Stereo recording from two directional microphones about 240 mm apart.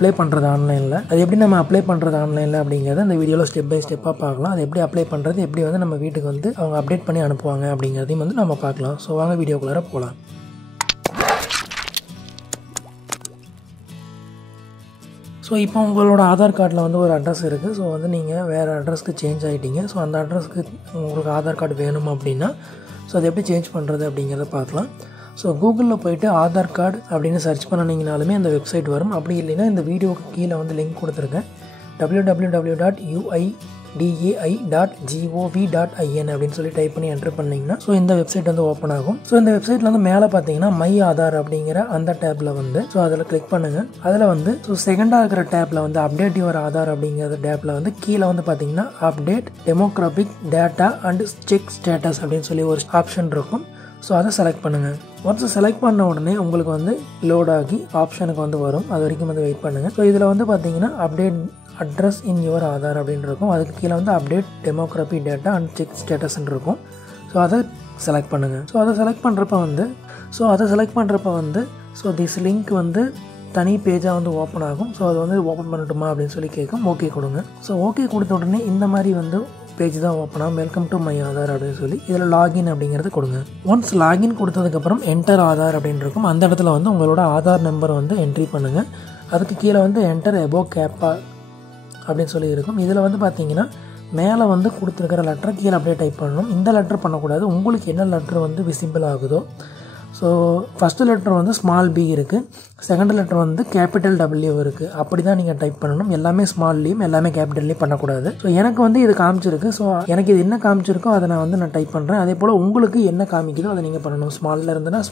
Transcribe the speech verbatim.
Apply பண்ணுறது ஆன்லைனில். அது எப்படி நம்ம அப்ளை பண்ணுறது ஆன்லைனில் அப்படிங்கிறத அந்த வீடியோவில் ஸ்டெப் பை ஸ்டெப்பாக பார்க்கலாம். அது எப்படி அப்ளை பண்ணுறது, எப்படி வந்து நம்ம வீட்டுக்கு வந்து அவங்க அப்டேட் பண்ணி அனுப்புவாங்க அப்படிங்கிறதையும் வந்து நம்ம பார்க்கலாம். ஸோ வாங்க வீடியோக்குள்ளார போகலாம். ஸோ இப்போ உங்களோட ஆதார் கார்டில் வந்து ஒரு அட்ரஸ் இருக்குது. ஸோ வந்து நீங்கள் வேறு அட்ரஸ்க்கு சேஞ்ச் ஆகிட்டீங்க. ஸோ அந்த அட்ரஸ்க்கு உங்களுக்கு ஆதார் கார்டு வேணும் அப்படின்னா ஸோ அது எப்படி சேஞ்ச் பண்ணுறது அப்படிங்கிறத பார்க்கலாம். ஸோ கூகுளில் போய்ட்டு ஆதார் கார்டு அப்படின்னு சர்ச் பண்ணிங்கனாலுமே அந்த வெப்சைட் வரும். அப்படி இல்லைன்னா இந்த வீடியோக்கு கீழே வந்து லிங்க் கொடுத்துருக்கேன், W W W dot UIDAI dot gov dot IN அப்படின்னு சொல்லி டைப் பண்ணி என்ட்ரு பண்ணிங்கன்னா ஸோ இந்த வெப்சைட் வந்து ஓப்பன் ஆகும். ஸோ இந்த வெப்சைட்டில் வந்து மேலே பார்த்தீங்கன்னா மை ஆதார் அப்படிங்கிற அந்த டேப்பில் வந்து ஸோ அதில் கிளிக் பண்ணுங்கள். அதில் வந்து ஸோ செகண்டாக இருக்கிற டேப்பில் வந்து அப்டேட் யுவர் ஆதார் அப்படிங்கிற டேப்பில் வந்து கீழே வந்து பார்த்தீங்கன்னா update demographic data and check status அப்படின்னு சொல்லி ஒரு ஆப்ஷன் இருக்கும். ஸோ அதை செலக்ட் பண்ணுங்கள். ஒன்ஸ் செலக்ட் பண்ண உடனே உங்களுக்கு வந்து லோட் ஆகி ஆப்ஷனுக்கு வந்து வரும். அது வரைக்கும் வந்து வெயிட் பண்ணுங்கள். ஸோ இதில் வந்து பார்த்தீங்கன்னா update address in your Aadhaar அப்படின்னு இருக்கும். அதுக்கு கீழே வந்து அப்டேட் டெமோகிராபி டேட்டா அண்ட் செக் ஸ்டேட்டஸ்ன்னு இருக்கும். ஸோ அதை செலக்ட் பண்ணுங்கள். ஸோ அதை செலக்ட் பண்ணுறப்ப வந்து ஸோ அதை செலக்ட் பண்ணுறப்ப வந்து ஸோ திஸ் லிங்க் வந்து தனி பேஜாக வந்து ஓப்பன் ஆகும். ஸோ அதை வந்து ஓப்பன் பண்ணட்டுமா அப்படின்னு சொல்லி கேட்கும். ஓகே கொடுங்க. ஸோ ஓகே கொடுத்த உடனே இந்த மாதிரி வந்து பேஜ் தான் ஓப்பன் ஆகும். வெல்கம் டு மை ஆதார் அப்படின்னு சொல்லி இதில் லாகின் அப்படிங்கிறது கொடுங்க. ஒன்ஸ் லாகின் கொடுத்ததுக்கப்புறம் என்டர் ஆதார் அப்படின்னு இருக்கும். அந்த இடத்துல வந்து உங்களோட ஆதார் நம்பர் வந்து என்ட்ரி பண்ணுங்கள். அதுக்கு கீழே வந்து என்டர் எபோ கேப்பா அப்படின்னு சொல்லி இருக்கும். இதில் வந்து பார்த்தீங்கன்னா மேலே வந்து கொடுத்துருக்கிற லெட்டரை கீழே அப்படியே டைப் பண்ணணும். இந்த லெட்டர் பண்ணக்கூடாது. உங்களுக்கு என்ன லெட்டர் வந்து விசிபிள் ஆகுதோ ஸோ ஃபஸ்ட்டு லெட்டர் வந்து ஸ்மால் பி இருக்குது, செகண்ட் லெட்டர் வந்து கேபிட்டல் டபிள்யூ இருக்குது. அப்படி தான் நீங்கள் டைப் பண்ணணும். எல்லாமே ஸ்மால்லையும் எல்லாமே கேபிட்டல்லையும் பண்ணக்கூடாது. ஸோ எனக்கு வந்து இது காமிச்சிருக்கு. ஸோ எனக்கு இது என்ன காமிச்சிருக்கோ அதை நான் வந்து நான் டைப் பண்ணுறேன். அதே போல் உங்களுக்கு என்ன காமிக்குதோ அதை நீங்கள் பண்ணணும். ஸ்மாலில் இருந்துன்னா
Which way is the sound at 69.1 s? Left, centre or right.
Centre.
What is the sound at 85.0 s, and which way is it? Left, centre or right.
Speech, centre.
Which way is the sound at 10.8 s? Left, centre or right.
Centre.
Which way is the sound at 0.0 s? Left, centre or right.
Centre.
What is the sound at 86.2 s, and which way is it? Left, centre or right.
Speech, left.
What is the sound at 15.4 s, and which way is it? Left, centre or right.
Speech, centre.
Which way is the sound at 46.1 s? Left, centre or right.
Centre.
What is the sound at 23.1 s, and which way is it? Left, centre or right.
Speech, centre.